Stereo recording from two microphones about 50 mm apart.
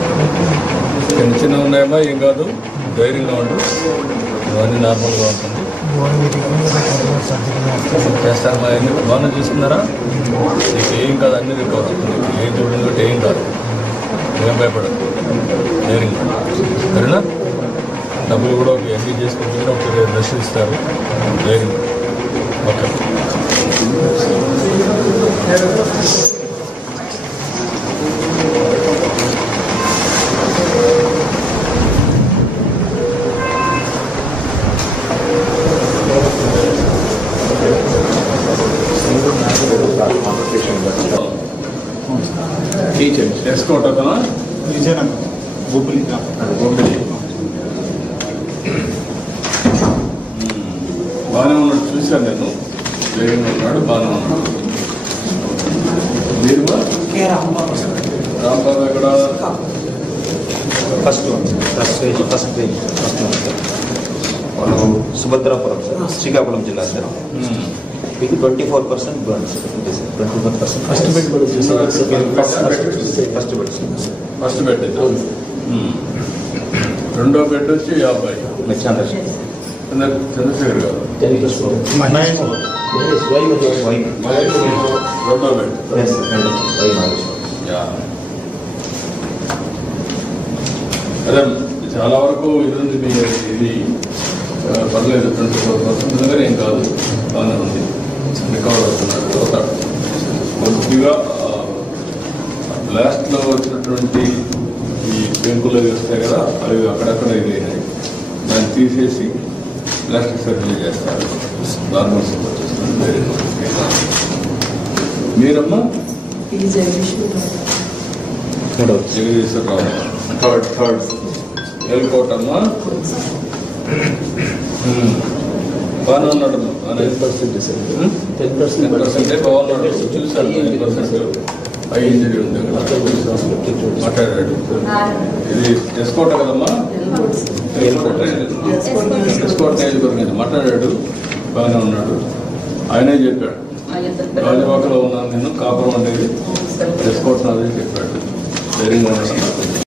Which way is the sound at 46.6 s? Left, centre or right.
Left.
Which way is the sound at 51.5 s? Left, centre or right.
Centre.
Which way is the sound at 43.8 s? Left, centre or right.
Centre.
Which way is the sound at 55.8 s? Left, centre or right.
Right.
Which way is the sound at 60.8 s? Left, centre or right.
Right.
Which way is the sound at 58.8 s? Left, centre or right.
Centre.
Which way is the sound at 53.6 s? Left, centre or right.
Centre.